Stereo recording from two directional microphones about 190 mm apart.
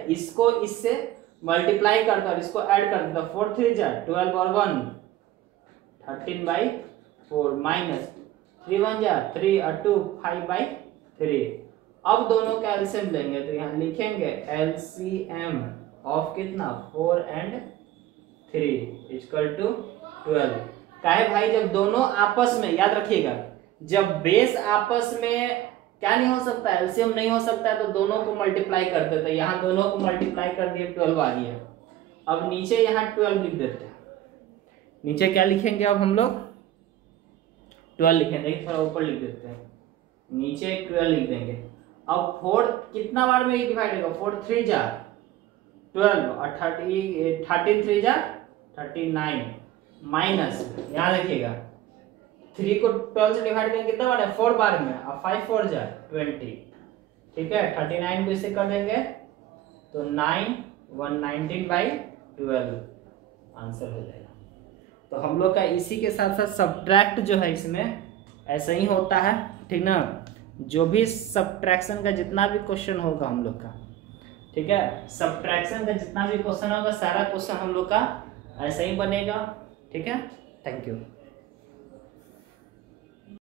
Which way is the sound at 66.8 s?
30° left (ahead or behind).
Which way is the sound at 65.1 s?
55° left (ahead or behind).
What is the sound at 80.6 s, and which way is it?
A man's voice, centre (ahead or behind).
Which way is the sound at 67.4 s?
50° left (ahead or behind).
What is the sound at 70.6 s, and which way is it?
A woman's voice, 30° left (ahead or behind).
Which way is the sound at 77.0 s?
15° right (ahead or behind).